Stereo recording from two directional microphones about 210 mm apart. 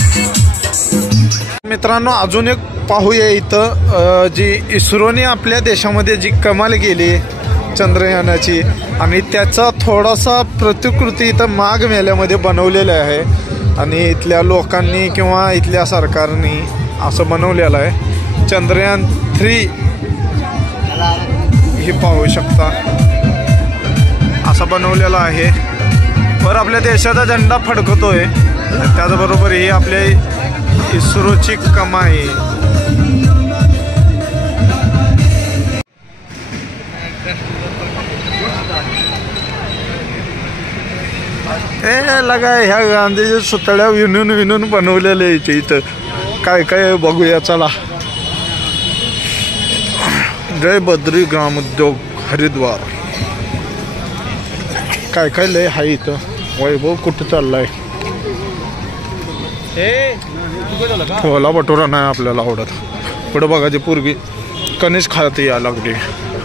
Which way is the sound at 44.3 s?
15° right (ahead or behind).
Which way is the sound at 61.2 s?
25° right (ahead or behind).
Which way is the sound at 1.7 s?
15° right (ahead or behind).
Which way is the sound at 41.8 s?
10° right (ahead or behind).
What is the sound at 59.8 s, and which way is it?
Speech, 30° left (ahead or behind).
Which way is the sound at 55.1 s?
20° right (ahead or behind).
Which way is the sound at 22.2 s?
5° right (ahead or behind).